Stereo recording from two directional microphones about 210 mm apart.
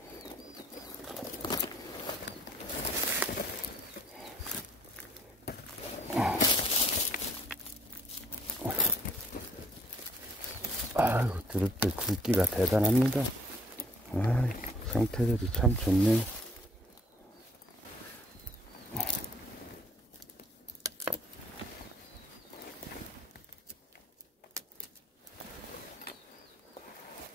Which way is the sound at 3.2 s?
5° right (ahead or behind).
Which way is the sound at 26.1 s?
50° left (ahead or behind).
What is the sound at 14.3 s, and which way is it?
Speech, 5° left (ahead or behind).